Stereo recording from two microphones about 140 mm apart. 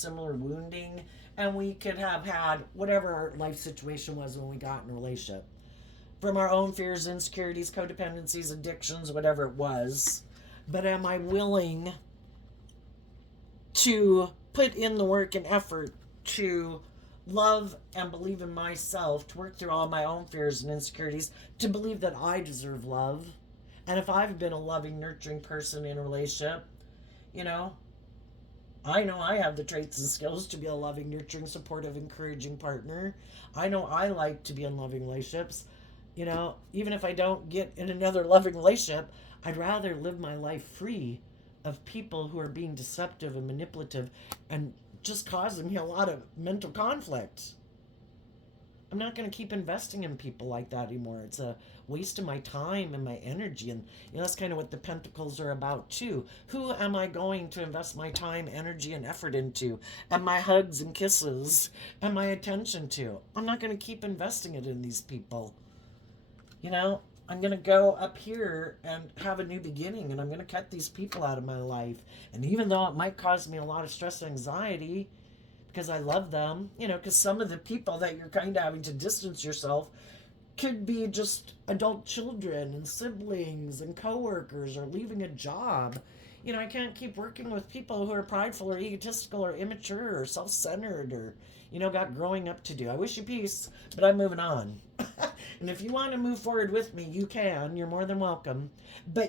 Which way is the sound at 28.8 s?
45° left (ahead or behind).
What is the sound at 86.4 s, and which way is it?
Speech, 90° left.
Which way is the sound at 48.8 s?
55° left (ahead or behind).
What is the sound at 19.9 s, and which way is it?
Speech, 45° left (ahead or behind).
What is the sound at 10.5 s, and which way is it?
Speech, 65° left (ahead or behind).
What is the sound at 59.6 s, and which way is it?
Speech, 45° left (ahead or behind).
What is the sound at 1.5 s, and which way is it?
Speech, 55° left (ahead or behind).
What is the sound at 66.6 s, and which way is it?
Speech, 45° left (ahead or behind).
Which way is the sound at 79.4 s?
45° left (ahead or behind).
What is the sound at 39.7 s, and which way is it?
Speech, 65° left (ahead or behind).